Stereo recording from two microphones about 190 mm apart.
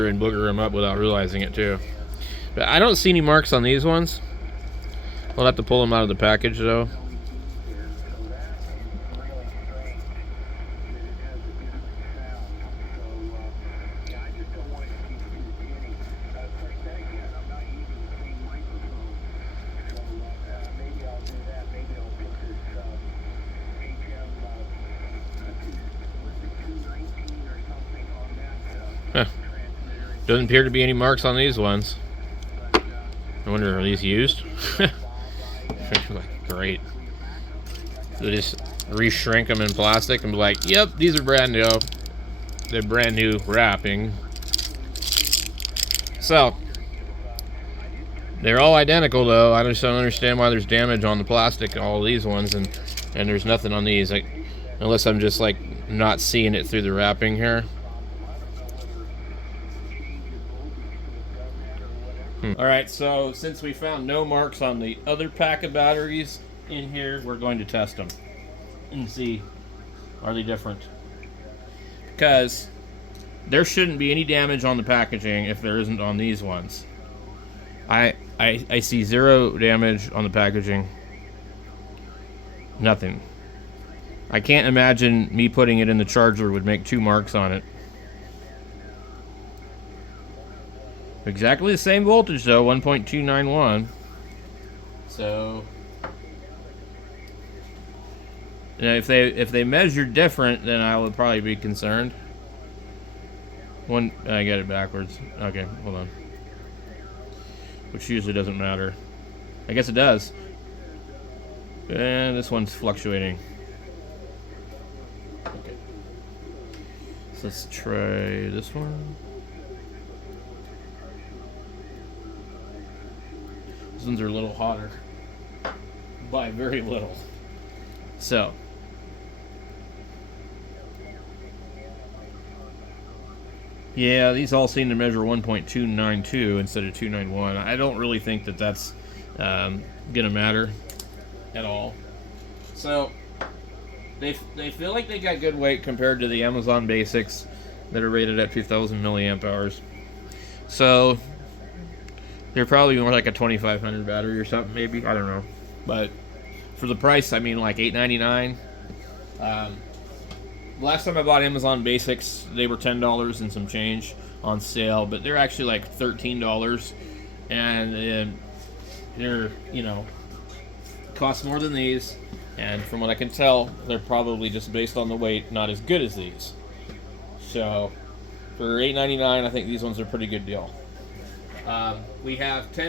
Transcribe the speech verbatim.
and booger them up without realizing it too. But I don't see any marks on these ones. We'll have to pull them out of the package though. Huh. Doesn't appear to be any marks on these ones. I wonder, are these used? Great. They just re-shrink them in plastic and be like, yep, these are brand new. They're brand new wrapping. So, they're all identical though. I just don't understand why there's damage on the plastic, all these ones, and, and there's nothing on these. Like, unless I'm just like not seeing it through the wrapping here. Hmm. Alright, so since we found no marks on the other pack of batteries in here, we're going to test them and see, are they different? Because there shouldn't be any damage on the packaging if there isn't on these ones. I, I, I see zero damage on the packaging. Nothing. I can't imagine me putting it in the charger would make two marks on it. Exactly the same voltage though, one point two nine one. So, you know, if they if they measure different, then I would probably be concerned. One, I got it backwards. Okay, hold on. Which usually doesn't matter. I guess it does. And this one's fluctuating. Okay. So let's try this one. These ones are a little hotter by very little. So yeah, these all seem to measure one point two nine two instead of two ninety-one. I don't really think that that's um, gonna matter at all. So they they feel like they got good weight compared to the Amazon Basics that are rated at two thousand milliamp hours. So they're probably more like a twenty-five hundred battery or something, maybe. I don't know. But for the price, I mean, like eight ninety-nine. Um, last time I bought Amazon Basics, they were ten dollars and some change on sale, but they're actually like thirteen dollars, and uh, they're, you know, cost more than these. And from what I can tell, they're probably just based on the weight, not as good as these. So for eight ninety-nine, I think these ones are a pretty good deal. Um, we have ten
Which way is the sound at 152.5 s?
50° left (ahead or behind).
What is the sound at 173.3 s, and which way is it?
Speech, 45° left (ahead or behind).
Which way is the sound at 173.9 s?
30° left (ahead or behind).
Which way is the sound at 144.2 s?
55° left (ahead or behind).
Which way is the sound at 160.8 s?
55° left (ahead or behind).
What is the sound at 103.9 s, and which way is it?
Speech, 50° left (ahead or behind).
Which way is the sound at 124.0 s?
55° left (ahead or behind).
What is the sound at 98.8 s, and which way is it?
Speech, 55° left (ahead or behind).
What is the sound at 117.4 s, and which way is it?
Speech, 55° left (ahead or behind).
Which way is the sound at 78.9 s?
60° left (ahead or behind).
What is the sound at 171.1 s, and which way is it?
Speech, 50° left (ahead or behind).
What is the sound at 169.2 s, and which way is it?
Speech, 60° left (ahead or behind).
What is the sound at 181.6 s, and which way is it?
Speech, 60° left (ahead or behind).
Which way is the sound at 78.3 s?
40° left (ahead or behind).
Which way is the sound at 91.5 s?
55° left (ahead or behind).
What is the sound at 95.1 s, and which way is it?
Speech, 55° left (ahead or behind).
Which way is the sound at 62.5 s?
35° left (ahead or behind).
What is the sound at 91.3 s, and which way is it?
Speech, 50° left (ahead or behind).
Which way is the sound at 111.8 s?
50° left (ahead or behind).